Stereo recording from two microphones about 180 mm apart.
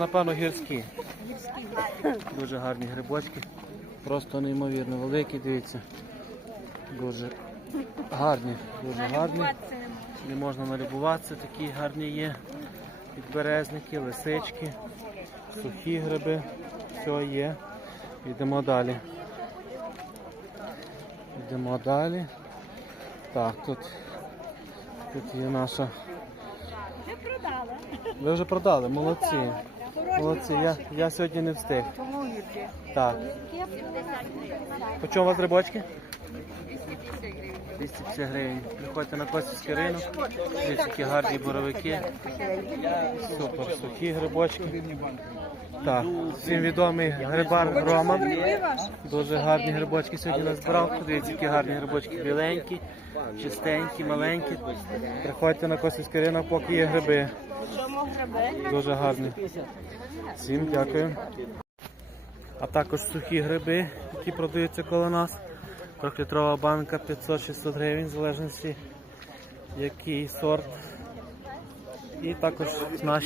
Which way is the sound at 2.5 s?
15° left (ahead or behind).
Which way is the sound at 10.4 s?
10° left (ahead or behind).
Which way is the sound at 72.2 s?
10° left (ahead or behind).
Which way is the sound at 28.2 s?
25° left (ahead or behind).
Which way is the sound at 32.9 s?
20° left (ahead or behind).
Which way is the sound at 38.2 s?
15° left (ahead or behind).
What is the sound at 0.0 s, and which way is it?
Speech, 5° left (ahead or behind).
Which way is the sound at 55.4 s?
15° left (ahead or behind).